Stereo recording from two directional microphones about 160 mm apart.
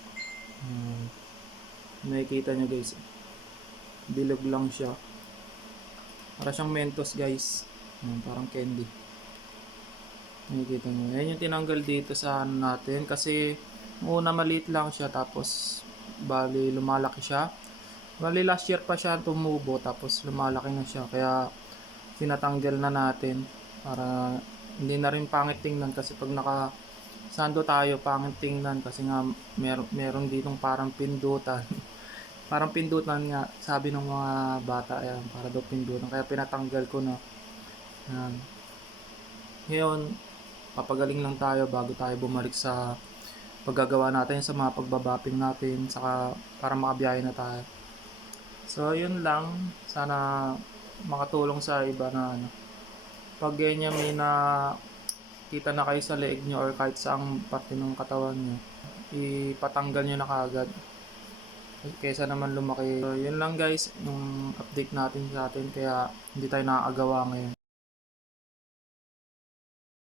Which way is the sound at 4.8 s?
25° right (ahead or behind).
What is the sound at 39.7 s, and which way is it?
Speech, 25° right (ahead or behind).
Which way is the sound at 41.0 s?
25° right (ahead or behind).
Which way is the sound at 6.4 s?
30° right (ahead or behind).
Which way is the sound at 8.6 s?
30° right (ahead or behind).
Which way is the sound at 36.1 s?
15° right (ahead or behind).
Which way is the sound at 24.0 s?
15° right (ahead or behind).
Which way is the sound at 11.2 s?
25° right (ahead or behind).